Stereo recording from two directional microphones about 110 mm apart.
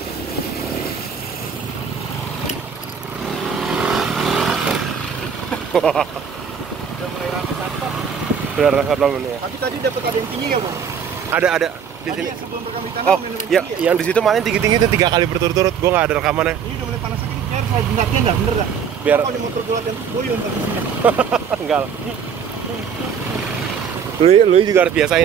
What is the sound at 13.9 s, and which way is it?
Speech, 10° right (ahead or behind).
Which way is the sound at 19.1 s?
15° right (ahead or behind).